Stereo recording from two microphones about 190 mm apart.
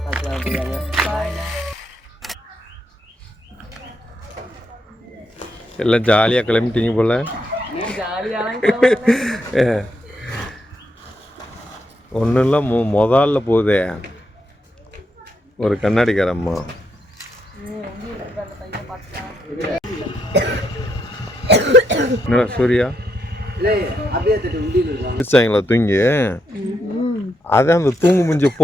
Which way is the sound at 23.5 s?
55° right (ahead or behind).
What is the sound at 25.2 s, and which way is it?
Speech, 10° left (ahead or behind).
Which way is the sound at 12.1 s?
5° left (ahead or behind).